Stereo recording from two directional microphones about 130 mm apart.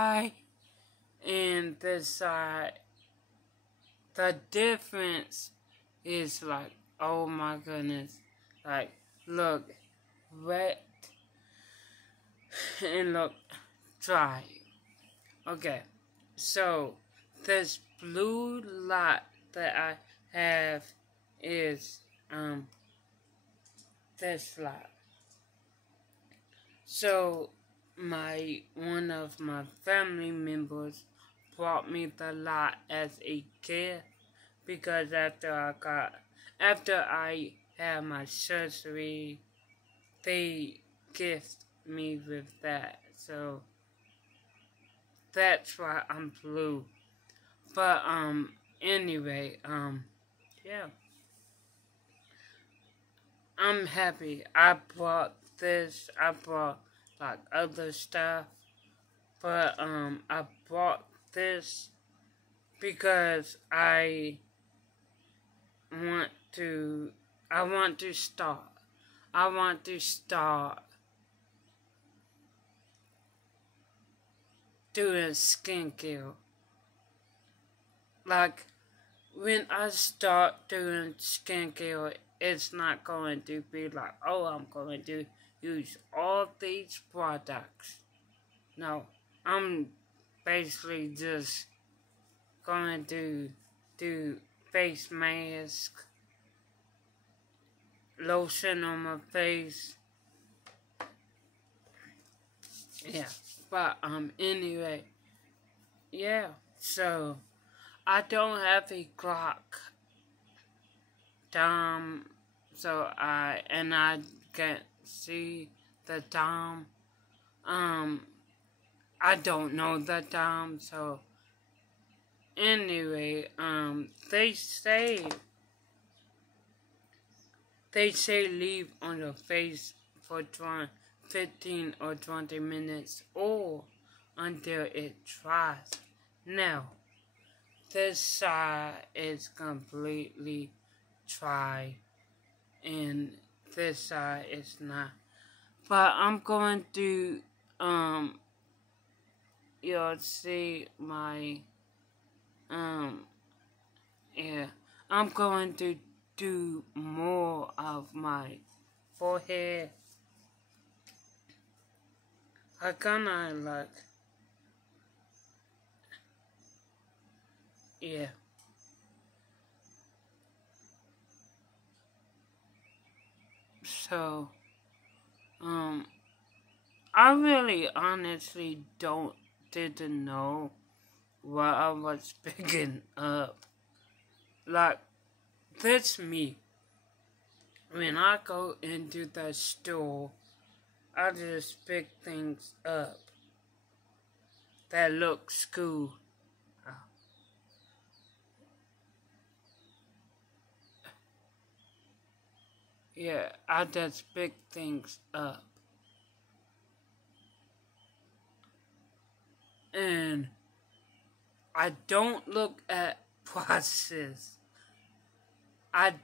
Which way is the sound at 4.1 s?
10° right (ahead or behind).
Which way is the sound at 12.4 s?
10° right (ahead or behind).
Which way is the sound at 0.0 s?
10° right (ahead or behind).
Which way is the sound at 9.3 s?
15° right (ahead or behind).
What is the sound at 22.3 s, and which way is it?
Speech, 10° right (ahead or behind).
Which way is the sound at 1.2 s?
15° right (ahead or behind).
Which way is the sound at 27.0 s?
Centre (ahead or behind).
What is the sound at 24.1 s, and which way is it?
Speech, 20° right (ahead or behind).